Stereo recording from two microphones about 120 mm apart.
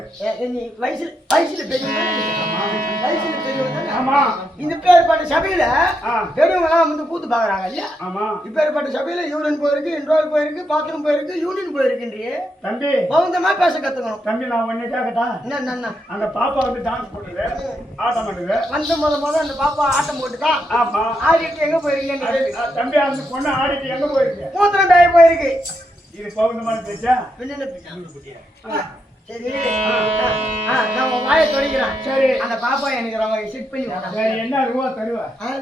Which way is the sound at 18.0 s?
Centre (ahead or behind).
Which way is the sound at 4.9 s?
Centre (ahead or behind).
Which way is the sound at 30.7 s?
5° left (ahead or behind).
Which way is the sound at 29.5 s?
75° right (ahead or behind).